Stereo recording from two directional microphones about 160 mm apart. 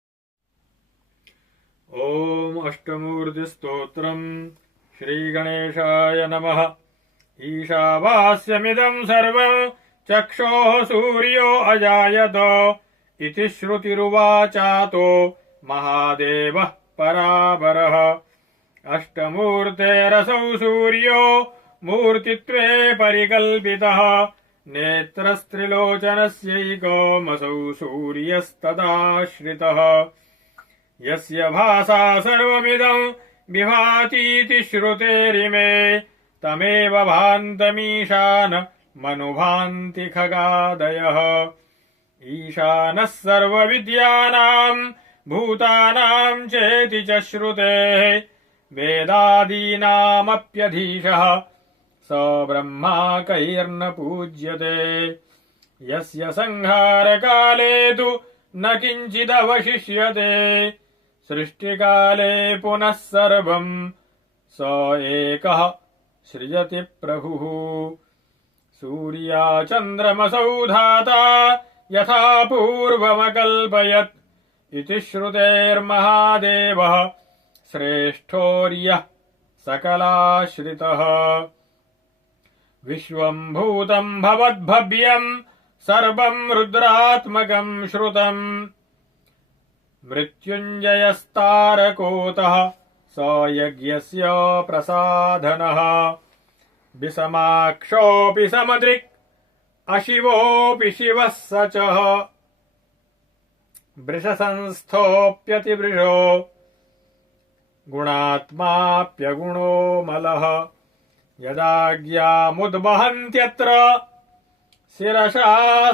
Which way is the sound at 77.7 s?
30° right (ahead or behind).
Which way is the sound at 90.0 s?
30° right (ahead or behind).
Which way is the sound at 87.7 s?
30° right (ahead or behind).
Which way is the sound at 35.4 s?
Centre (ahead or behind).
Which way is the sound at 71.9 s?
35° right (ahead or behind).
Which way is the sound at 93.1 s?
35° right (ahead or behind).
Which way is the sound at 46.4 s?
50° right (ahead or behind).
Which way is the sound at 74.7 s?
30° right (ahead or behind).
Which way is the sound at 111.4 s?
35° right (ahead or behind).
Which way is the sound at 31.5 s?
60° right (ahead or behind).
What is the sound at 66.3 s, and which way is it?
Speech, 30° right (ahead or behind).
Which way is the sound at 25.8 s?
55° right (ahead or behind).